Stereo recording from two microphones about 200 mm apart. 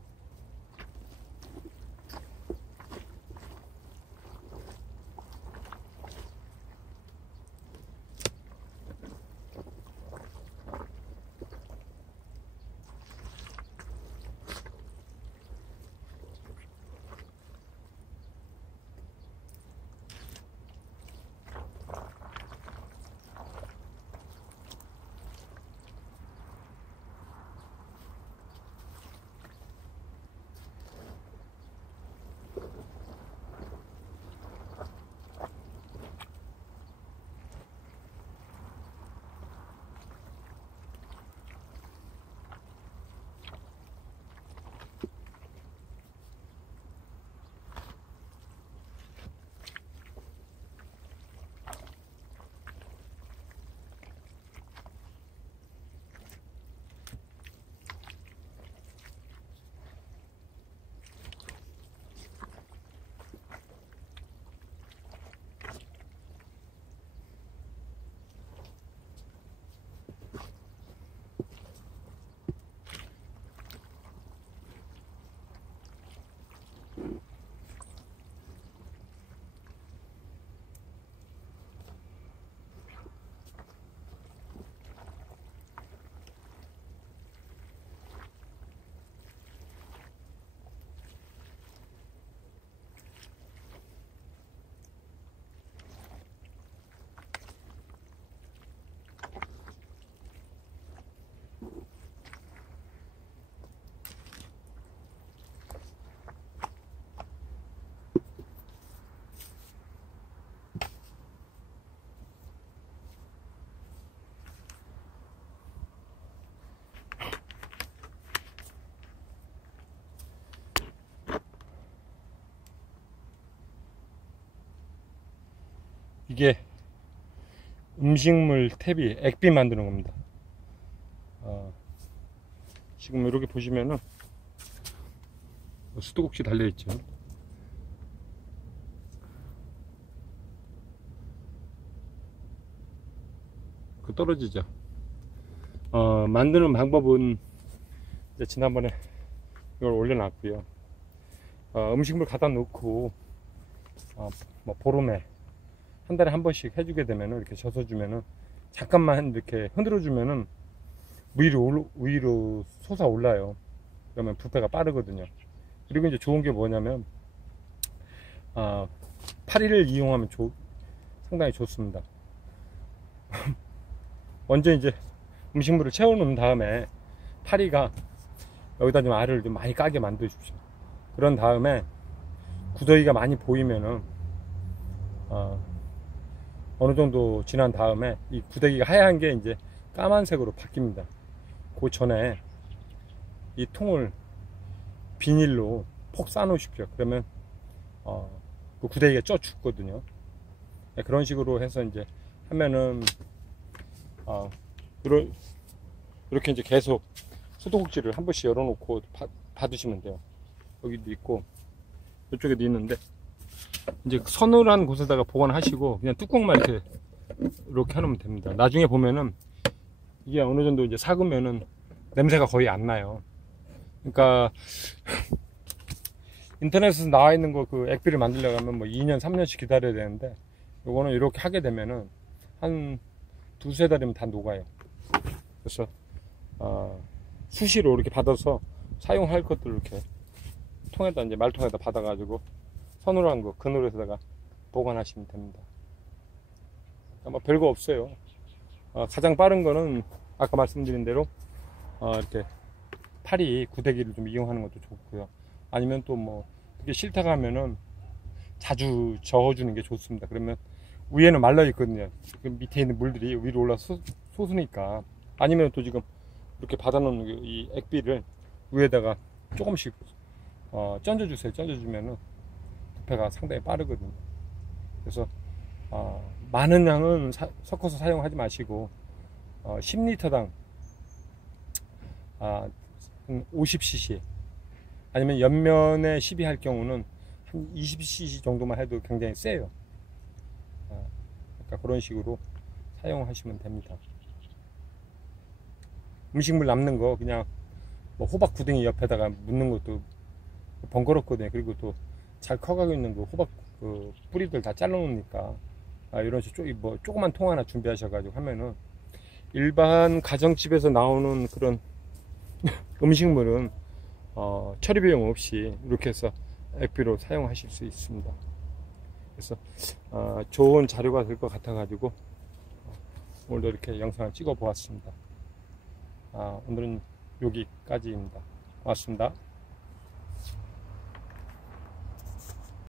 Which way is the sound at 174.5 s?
10° right (ahead or behind).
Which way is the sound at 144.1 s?
5° right (ahead or behind).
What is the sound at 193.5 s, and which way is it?
Speech, 10° right (ahead or behind).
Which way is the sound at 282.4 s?
10° right (ahead or behind).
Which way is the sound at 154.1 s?
10° right (ahead or behind).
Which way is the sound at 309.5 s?
5° right (ahead or behind).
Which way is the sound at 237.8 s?
10° right (ahead or behind).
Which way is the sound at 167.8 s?
15° right (ahead or behind).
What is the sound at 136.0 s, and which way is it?
Speech, centre (ahead or behind).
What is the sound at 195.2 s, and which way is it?
Speech, 10° right (ahead or behind).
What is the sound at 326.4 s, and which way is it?
Speech, 5° right (ahead or behind).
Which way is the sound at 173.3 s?
10° right (ahead or behind).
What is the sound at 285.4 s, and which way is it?
Speech, 10° right (ahead or behind).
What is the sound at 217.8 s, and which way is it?
Speech, 5° right (ahead or behind).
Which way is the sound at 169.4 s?
15° right (ahead or behind).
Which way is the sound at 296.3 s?
10° right (ahead or behind).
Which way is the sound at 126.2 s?
5° right (ahead or behind).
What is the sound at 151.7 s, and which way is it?
Speech, 10° right (ahead or behind).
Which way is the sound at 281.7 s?
10° right (ahead or behind).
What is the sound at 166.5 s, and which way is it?
Speech, 10° right (ahead or behind).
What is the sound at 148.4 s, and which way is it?
Speech, 15° right (ahead or behind).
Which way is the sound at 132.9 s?
5° left (ahead or behind).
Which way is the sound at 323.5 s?
10° right (ahead or behind).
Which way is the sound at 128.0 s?
10° right (ahead or behind).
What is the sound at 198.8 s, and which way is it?
Speech, 10° right (ahead or behind).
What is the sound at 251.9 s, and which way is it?
Speech, 25° right (ahead or behind).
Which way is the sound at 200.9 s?
10° right (ahead or behind).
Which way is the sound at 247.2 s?
10° right (ahead or behind).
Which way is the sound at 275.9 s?
10° right (ahead or behind).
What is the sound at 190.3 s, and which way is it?
Speech, 10° right (ahead or behind).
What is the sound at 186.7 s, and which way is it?
Speech, 10° right (ahead or behind).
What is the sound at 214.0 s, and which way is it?
Speech, 5° right (ahead or behind).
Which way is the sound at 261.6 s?
10° right (ahead or behind).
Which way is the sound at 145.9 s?
5° right (ahead or behind).